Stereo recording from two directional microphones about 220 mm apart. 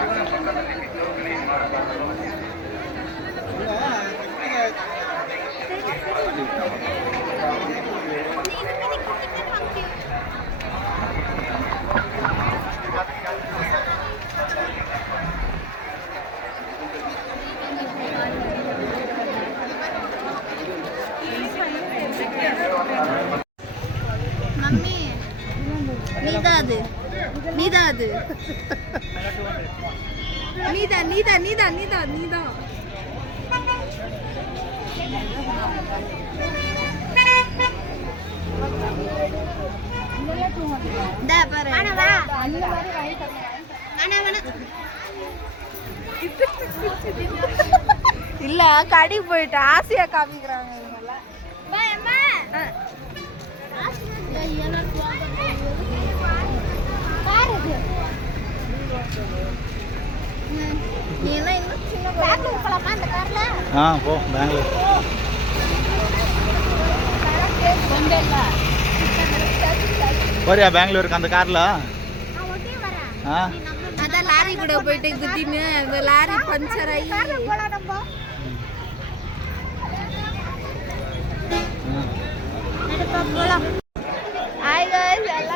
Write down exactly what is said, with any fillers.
நீதான் நீதான் நீதான் நீதான் நீதான் நீதான் இல்ல கடி போயிட்டு ஆசையா காமிக்கிறாங்க हाँ वो बेंगलुरु போறியா பெங்களூருக்கு அந்த கார்ல அதான் லாரி கூட போயிட்டு குதின்னு அந்த லாரி பஞ்சர் ஆகி போலாம். Hi guys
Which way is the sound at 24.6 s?
55° right (ahead or behind).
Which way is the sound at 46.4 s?
45° left (ahead or behind).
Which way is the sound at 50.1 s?
15° right (ahead or behind).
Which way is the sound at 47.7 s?
20° left (ahead or behind).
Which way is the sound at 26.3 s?
55° right (ahead or behind).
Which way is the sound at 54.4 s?
50° right (ahead or behind).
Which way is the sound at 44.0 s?
35° left (ahead or behind).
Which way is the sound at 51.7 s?
30° right (ahead or behind).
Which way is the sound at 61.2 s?
50° right (ahead or behind).